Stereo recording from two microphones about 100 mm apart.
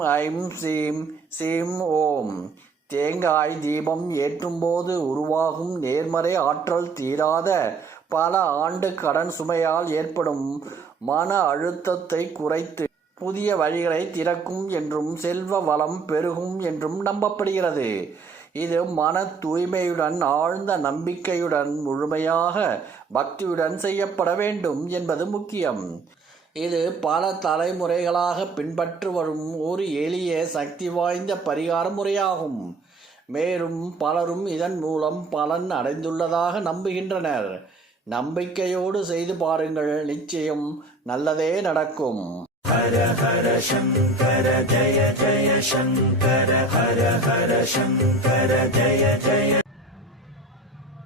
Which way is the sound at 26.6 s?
Centre (ahead or behind).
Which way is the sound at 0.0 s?
20° left (ahead or behind).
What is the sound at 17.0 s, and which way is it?
Speech, 25° left (ahead or behind).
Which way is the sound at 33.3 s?
Centre (ahead or behind).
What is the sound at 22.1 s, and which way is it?
Speech, 20° left (ahead or behind).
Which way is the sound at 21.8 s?
Centre (ahead or behind).